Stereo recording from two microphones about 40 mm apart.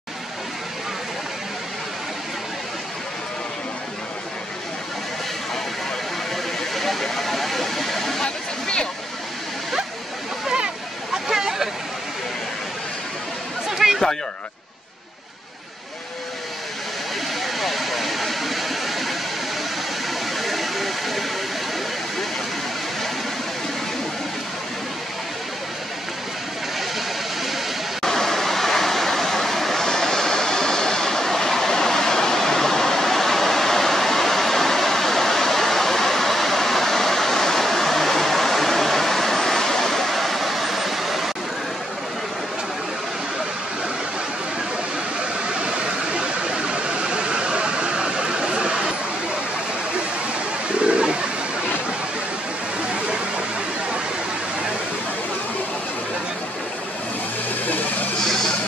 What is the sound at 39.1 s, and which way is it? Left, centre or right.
Waves, centre.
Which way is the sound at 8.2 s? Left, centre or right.
Centre.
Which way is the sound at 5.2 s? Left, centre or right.
Centre.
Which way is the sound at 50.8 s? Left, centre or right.
Right.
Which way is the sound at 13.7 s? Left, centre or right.
Centre.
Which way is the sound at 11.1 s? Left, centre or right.
Centre.